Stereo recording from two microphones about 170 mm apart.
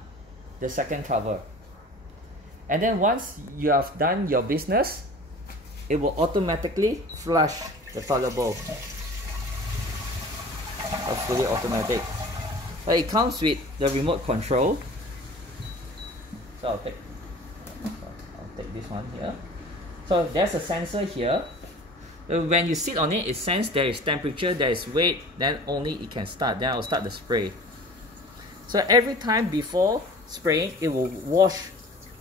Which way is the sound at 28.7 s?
25° right (ahead or behind).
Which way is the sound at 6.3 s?
25° right (ahead or behind).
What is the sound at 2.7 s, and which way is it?
Speech, 50° right (ahead or behind).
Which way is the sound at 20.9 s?
35° right (ahead or behind).